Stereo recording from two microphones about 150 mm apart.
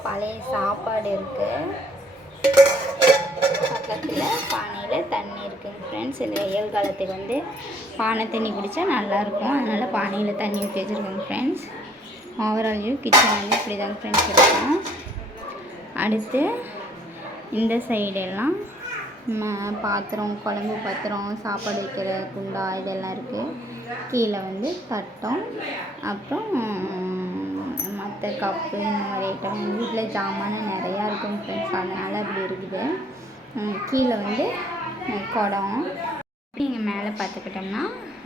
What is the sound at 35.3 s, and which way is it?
A woman's voice, 20° right (ahead or behind).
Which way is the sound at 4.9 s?
10° right (ahead or behind).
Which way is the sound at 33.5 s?
20° right (ahead or behind).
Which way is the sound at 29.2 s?
15° right (ahead or behind).